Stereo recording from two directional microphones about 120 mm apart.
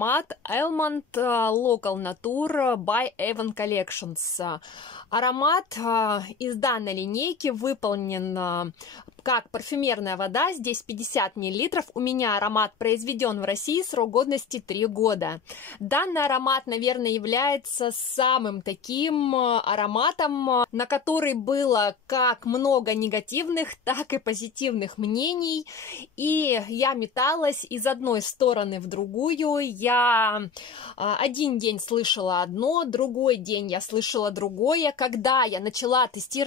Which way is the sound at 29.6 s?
15° left (ahead or behind).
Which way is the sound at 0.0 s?
15° left (ahead or behind).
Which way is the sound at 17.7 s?
45° left (ahead or behind).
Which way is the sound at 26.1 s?
20° left (ahead or behind).